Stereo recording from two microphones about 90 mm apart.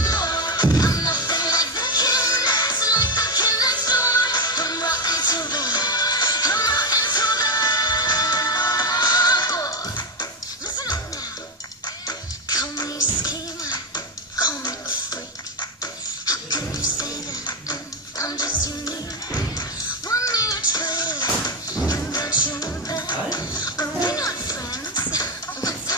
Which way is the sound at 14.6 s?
45° left (ahead or behind).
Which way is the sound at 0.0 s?
40° left (ahead or behind).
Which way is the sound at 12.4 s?
50° left (ahead or behind).